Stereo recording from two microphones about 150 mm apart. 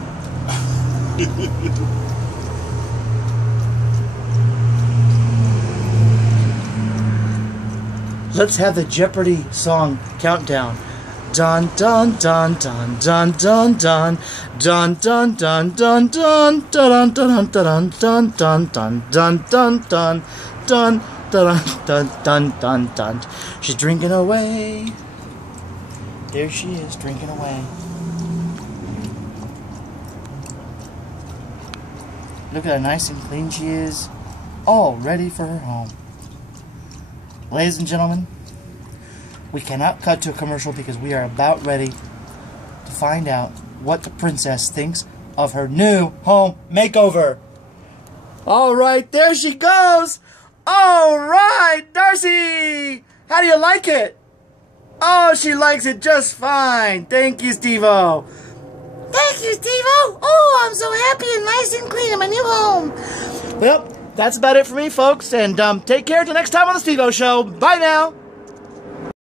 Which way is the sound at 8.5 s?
10° left (ahead or behind).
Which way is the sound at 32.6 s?
50° left (ahead or behind).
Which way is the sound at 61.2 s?
25° left (ahead or behind).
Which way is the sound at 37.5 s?
55° left (ahead or behind).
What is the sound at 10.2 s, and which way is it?
Speech, 5° left (ahead or behind).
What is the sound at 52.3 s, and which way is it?
Speech, 25° left (ahead or behind).